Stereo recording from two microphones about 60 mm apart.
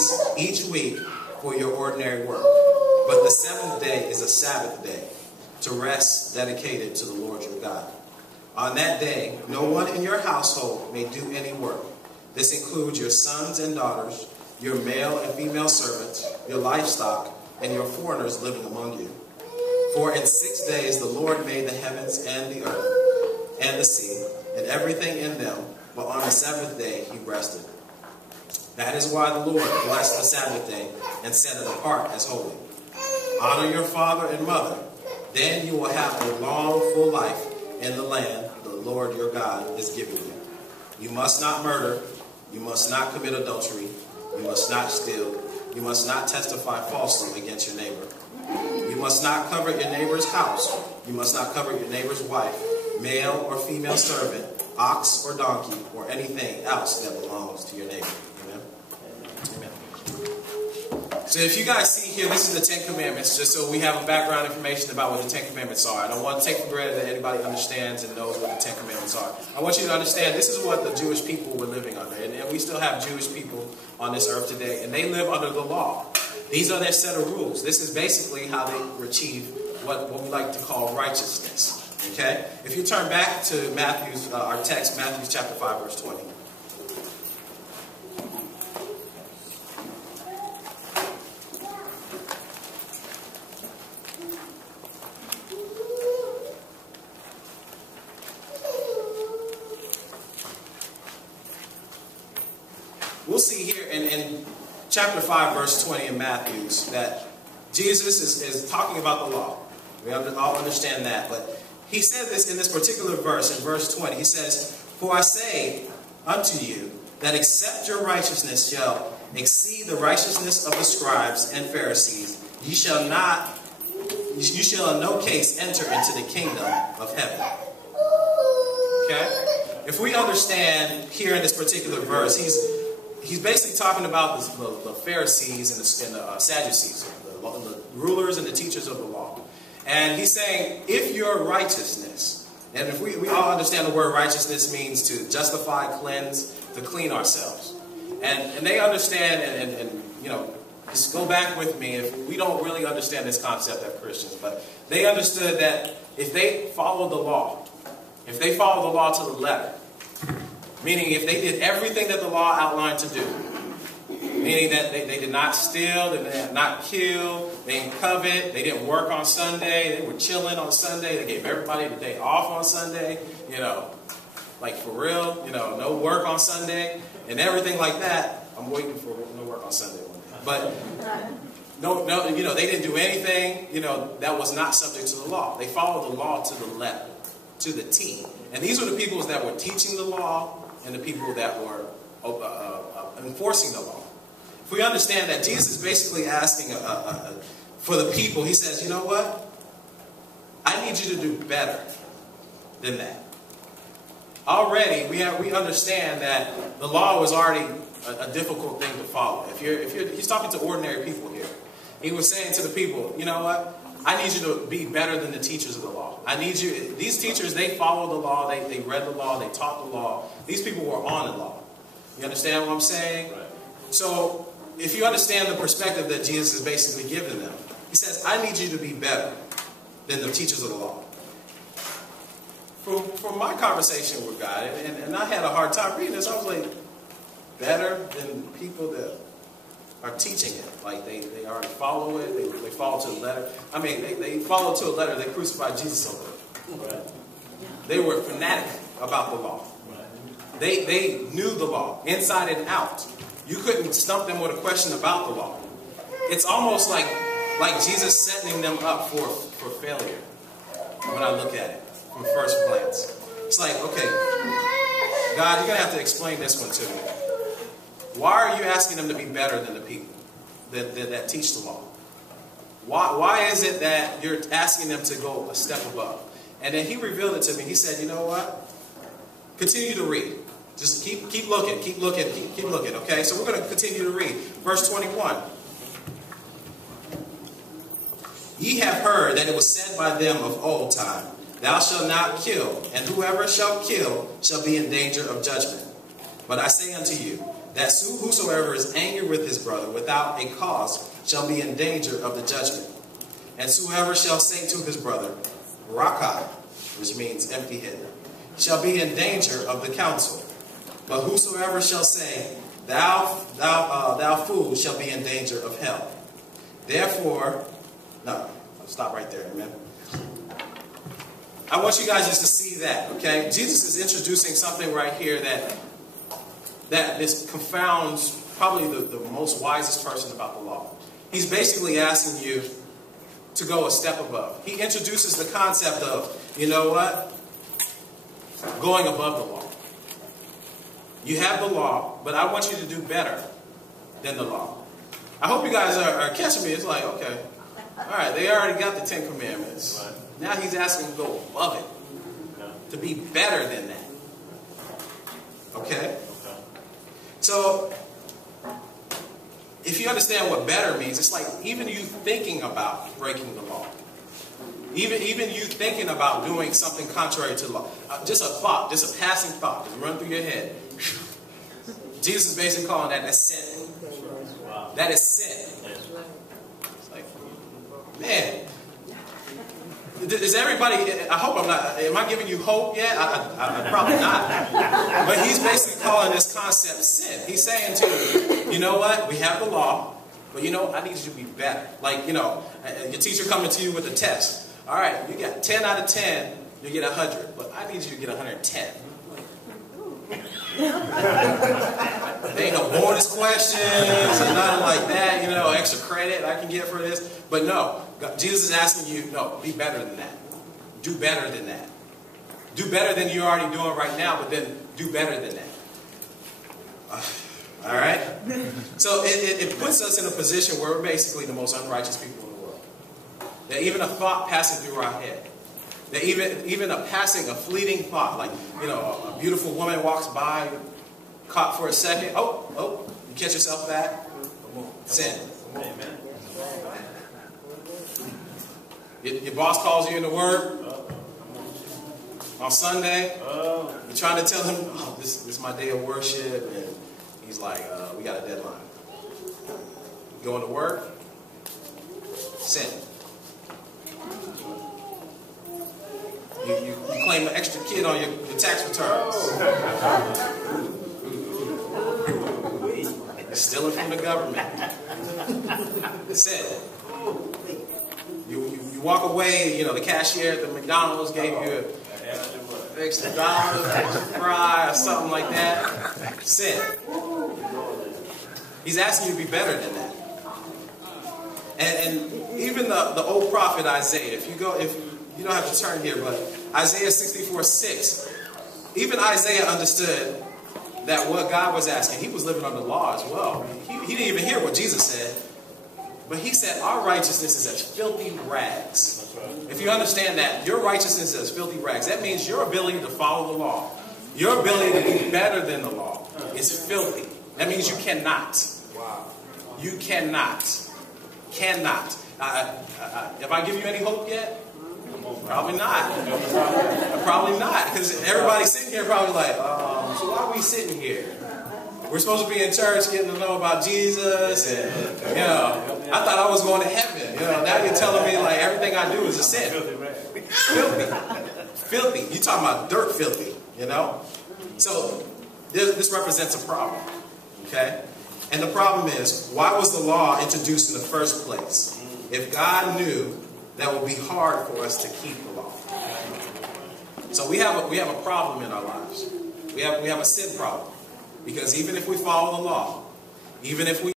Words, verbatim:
each week for your ordinary work. But the seventh day is a Sabbath day, to rest dedicated to the Lord your God. On that day, no one in your household may do any work. This includes your sons and daughters, your male and female servants, your livestock, and your foreigners living among you. For in six days the Lord made the heavens and the earth and the sea and everything in them, but on the seventh day he rested. That is why the Lord blessed the Sabbath day and set it apart as holy. Honor your father and mother, then you will have a long, full life in the land the Lord your God is giving you. You must not murder, you must not commit adultery, you must not steal, you must not testify falsely against your neighbor. You must not covet your neighbor's house, you must not covet your neighbor's wife, male or female servant, ox or donkey, or anything else that belongs to your neighbor. Amen? Amen. So if you guys see here, this is the Ten Commandments, just so we have a background information about what the Ten Commandments are. I don't want to take for granted that anybody understands and knows what the Ten Commandments are. I want you to understand this is what the Jewish people were living under. And, and we still have Jewish people on this earth today, and they live under the law. These are their set of rules. This is basically how they achieve what, what we like to call righteousness. Okay? If you turn back to Matthew's, uh, our text, Matthew chapter five, verse twenty. We'll see here in, in chapter five, verse twenty in Matthew's that Jesus is, is talking about the law. We all understand that, but he said this in this particular verse, in verse twenty. He says, "For I say unto you, that except your righteousness shall exceed the righteousness of the scribes and Pharisees, ye shall not, you shall in no case enter into the kingdom of heaven." Okay? If we understand here in this particular verse, he's he's basically talking about the, the, the Pharisees and the, and the uh, Sadducees, the, the rulers and the teachers of the law. And he's saying, if your righteousness, and if we, we all understand the word righteousness means to justify, cleanse, to clean ourselves. And, and they understand, and, and, and you know, just go back with me if we don't really understand this concept as Christians, but they understood that if they followed the law, if they followed the law to the letter, meaning if they did everything that the law outlined to do, meaning that they, they did not steal, they did not kill, they didn't covet, they didn't work on Sunday, they were chilling on Sunday, they gave everybody the day off on Sunday, you know, like for real, you know, no work on Sunday, and everything like that. I'm waiting for no work on Sunday one day. But no, no, you know, they didn't do anything, you know, that was not subject to the law. They followed the law to the letter, to the T. And these were the people that were teaching the law and the people that were uh, uh, enforcing the law. If we understand that Jesus is basically asking uh, uh, for the people, he says, you know what? I need you to do better than that. Already, we have we understand that the law was already a, a difficult thing to follow. If you're, if you're, he's talking to ordinary people here. He was saying to the people, you know what? I need you to be better than the teachers of the law. I need you, these teachers, they followed the law, they, they read the law, they taught the law. These people were on the law. You understand what I'm saying? Right. So, if you understand the perspective that Jesus is basically giving them, he says, I need you to be better than the teachers of the law. From, from my conversation with God, and, and I had a hard time reading this, I was like, better than people that are teaching it. Like they, they already follow it, they, they follow to the letter. I mean, they, they follow to a letter, they crucified Jesus over it. Right. They were fanatic about the law. Right. They, they knew the law, inside and out. You couldn't stump them with a question about the law. It's almost like, like Jesus setting them up for, for failure when I look at it from first glance. It's like, okay, God, you're going to have to explain this one to me. Why are you asking them to be better than the people that, that, that teach the law? Why, why is it that you're asking them to go a step above? And then he revealed it to me. He said, you know what? Continue to read. Just keep keep looking, keep looking, keep, keep looking, okay? So we're going to continue to read. Verse twenty-one. Ye have heard that it was said by them of old time, Thou shalt not kill, and whoever shall kill shall be in danger of judgment. But I say unto you, that whosoever is angry with his brother without a cause shall be in danger of the judgment. And whoever shall say to his brother, Raca, which means empty-headed, shall be in danger of the council. But whosoever shall say, Thou, thou, uh, thou fool, shall be in danger of hell. Therefore, no, I'll stop right there, amen. I want you guys just to see that, okay? Jesus is introducing something right here that that this confounds probably the, the most wisest person about the law. He's basically asking you to go a step above. He introduces the concept of, you know what? Going above the law. You have the law, but I want you to do better than the law. I hope you guys are, are catching me. It's like, okay, all right, they already got the Ten Commandments. Right. Now he's asking to go above it, to be better than that. Okay? So, if you understand what better means, it's like even you thinking about breaking the law. Even, even you thinking about doing something contrary to the law. Uh, just a thought, just a passing thought, just run through your head. Jesus is basically calling that a sin. That is sin. It's like, man. Is everybody, I hope I'm not, am I giving you hope yet? I, I, I, probably not. But he's basically calling this concept sin. He's saying to you, you know what, we have the law, but you know, I need you to be better. Like, you know, your teacher coming to you with a test. All right, you got ten out of ten, you get one hundred, but I need you to get one hundred ten. There ain't no bonus questions and nothing like that, you know, extra credit I can get for this. But no, God, Jesus is asking you, no, be better than that. Do better than that. Do better than you're already doing right now, but then do better than that. Uh, all right? So it, it, it puts us in a position where we're basically the most unrighteous people in the world. That even a thought passing through our head, that even, even a passing, a fleeting thought, like, you know, a beautiful woman walks by, caught for a second, oh, oh, you catch yourself back, sin. Amen. Your, your boss calls you into work on Sunday, you're trying to tell him, oh, this, this is my day of worship, and he's like, uh, we got a deadline. Going to work, sin. You, you, you claim an extra kid on your, your tax returns. You're stealing from the government. Sin. You, you, you walk away, you know, the cashier at the McDonald's gave you an extra dollar, extra fry, or something like that. Sin. He's asking you to be better than that. And, and even the, the old prophet Isaiah, if you go, if you don't have to turn here, but Isaiah sixty-four six, even Isaiah understood that what God was asking, he was living under law as well. He, he didn't even hear what Jesus said, but he said, our righteousness is as filthy rags. That's right. If you understand that, your righteousness is as filthy rags. That means your ability to follow the law, your ability to be better than the law is filthy. That means you cannot. Wow. You cannot. Cannot. Uh, uh, have I given you any hope yet? Probably not. Probably not. Because everybody sitting here probably like, um, so why are we sitting here? We're supposed to be in church getting to know about Jesus, and, you know, I thought I was going to heaven. You know, now you're telling me like everything I do is a sin. Filthy. Filthy. You're talking about dirt filthy, you know? So this, this represents a problem, okay? And the problem is, why was the law introduced in the first place? If God knew that would be hard for us to keep the law. So we have a, we have a problem in our lives. We have, we have a sin problem. Because even if we follow the law, even if we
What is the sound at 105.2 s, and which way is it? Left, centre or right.
A man's voice, centre.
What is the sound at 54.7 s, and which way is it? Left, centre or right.
Speech, centre.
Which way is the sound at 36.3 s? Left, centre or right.
Centre.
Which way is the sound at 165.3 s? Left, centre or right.
Centre.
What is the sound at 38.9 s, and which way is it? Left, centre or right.
A man's voice, centre.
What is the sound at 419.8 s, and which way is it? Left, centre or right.
A man's voice, centre.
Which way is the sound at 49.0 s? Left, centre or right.
Centre.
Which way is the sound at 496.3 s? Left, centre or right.
Centre.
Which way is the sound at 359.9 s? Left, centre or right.
Centre.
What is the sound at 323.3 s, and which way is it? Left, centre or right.
A man's voice, centre.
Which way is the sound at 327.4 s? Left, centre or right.
Centre.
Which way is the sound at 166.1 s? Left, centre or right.
Centre.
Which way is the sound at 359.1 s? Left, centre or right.
Left.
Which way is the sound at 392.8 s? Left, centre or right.
Centre.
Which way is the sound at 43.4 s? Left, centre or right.
Centre.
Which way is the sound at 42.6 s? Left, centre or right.
Centre.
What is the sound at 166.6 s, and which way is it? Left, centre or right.
A man's voice, centre.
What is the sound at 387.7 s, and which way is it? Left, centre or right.
A man's voice, centre.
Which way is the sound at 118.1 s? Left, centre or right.
Centre.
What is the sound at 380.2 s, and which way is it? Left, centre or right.
A man's voice, centre.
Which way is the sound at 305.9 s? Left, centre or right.
Centre.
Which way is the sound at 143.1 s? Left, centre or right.
Centre.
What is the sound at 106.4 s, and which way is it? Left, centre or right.
A man's voice, centre.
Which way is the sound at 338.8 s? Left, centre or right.
Centre.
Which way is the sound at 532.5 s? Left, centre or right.
Centre.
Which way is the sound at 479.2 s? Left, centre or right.
Centre.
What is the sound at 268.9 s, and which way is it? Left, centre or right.
A man's voice, centre.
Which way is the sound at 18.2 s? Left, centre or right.
Centre.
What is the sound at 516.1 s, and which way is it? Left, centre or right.
Speech, right.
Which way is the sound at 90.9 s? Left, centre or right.
Right.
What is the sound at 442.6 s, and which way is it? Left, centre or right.
A man's voice, centre.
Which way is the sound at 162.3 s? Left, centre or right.
Centre.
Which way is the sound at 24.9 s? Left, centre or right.
Centre.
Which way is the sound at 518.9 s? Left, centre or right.
Centre.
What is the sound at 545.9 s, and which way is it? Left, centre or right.
Pigeon, right.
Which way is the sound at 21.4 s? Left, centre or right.
Centre.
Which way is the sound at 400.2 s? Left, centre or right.
Right.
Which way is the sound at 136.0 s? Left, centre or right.
Centre.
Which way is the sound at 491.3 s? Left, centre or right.
Centre.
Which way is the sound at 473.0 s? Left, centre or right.
Centre.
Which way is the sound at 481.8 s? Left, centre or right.
Centre.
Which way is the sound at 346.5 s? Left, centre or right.
Centre.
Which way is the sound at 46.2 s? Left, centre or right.
Centre.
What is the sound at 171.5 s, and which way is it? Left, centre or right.
A man's voice, centre.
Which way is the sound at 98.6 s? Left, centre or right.
Right.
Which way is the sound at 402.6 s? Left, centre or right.
Centre.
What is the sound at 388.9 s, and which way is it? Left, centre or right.
A man's voice, centre.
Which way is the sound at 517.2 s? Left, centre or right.
Centre.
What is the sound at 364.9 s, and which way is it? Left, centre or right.
A man's voice, centre.